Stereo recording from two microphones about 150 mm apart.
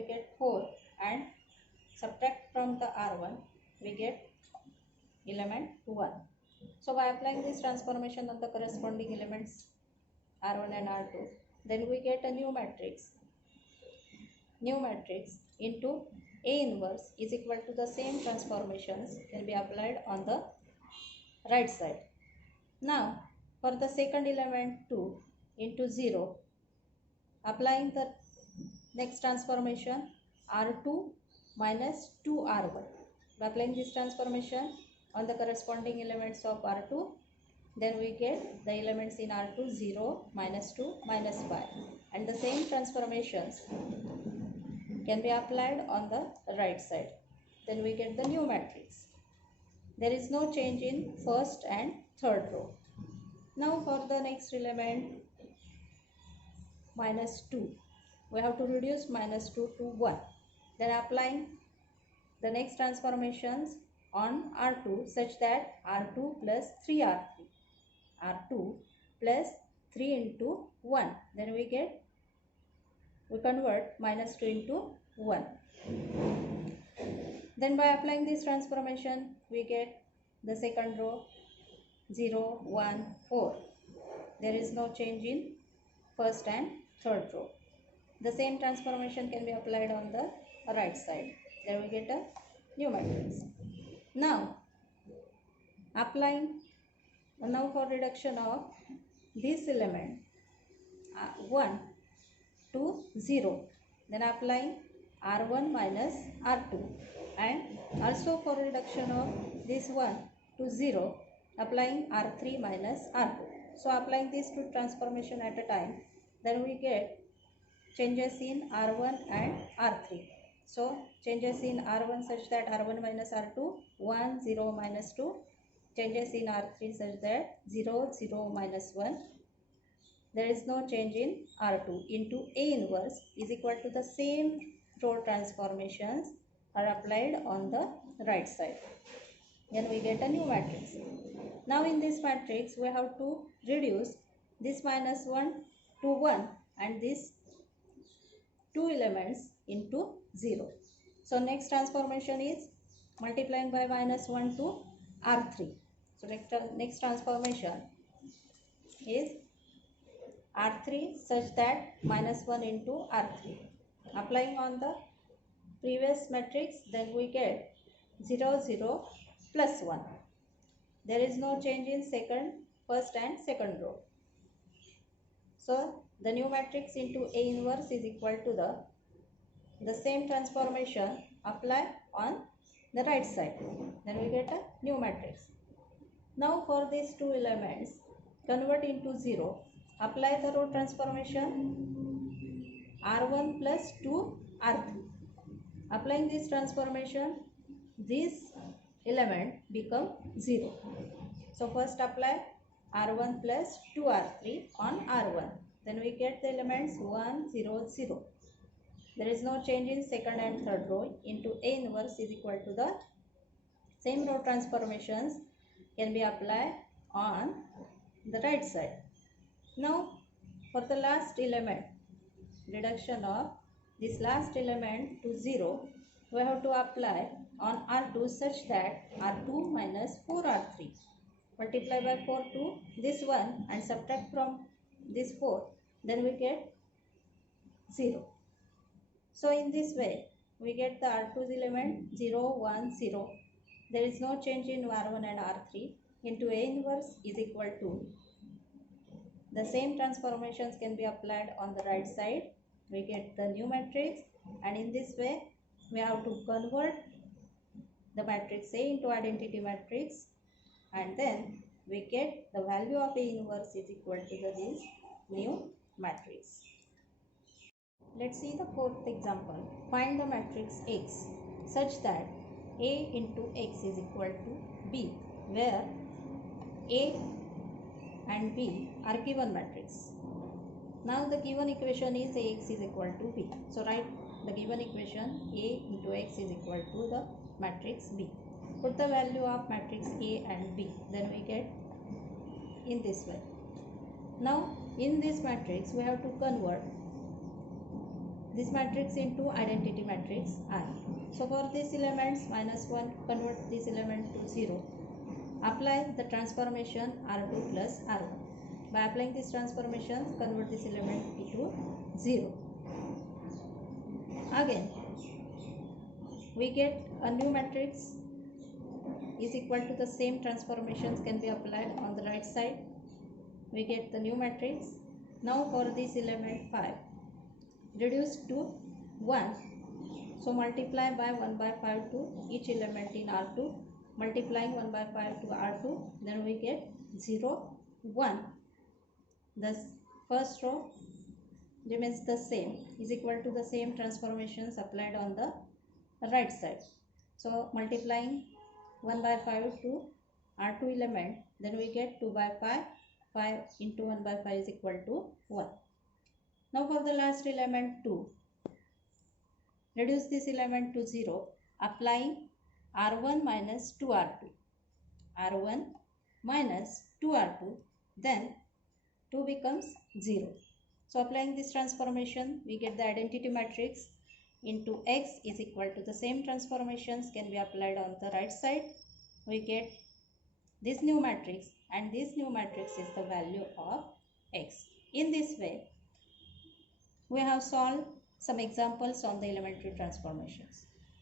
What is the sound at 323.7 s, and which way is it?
A woman's voice, 90° left.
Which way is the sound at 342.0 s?
90° left.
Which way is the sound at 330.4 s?
90° left.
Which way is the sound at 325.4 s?
90° left.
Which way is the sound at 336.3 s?
90° left.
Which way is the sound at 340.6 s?
70° left (ahead or behind).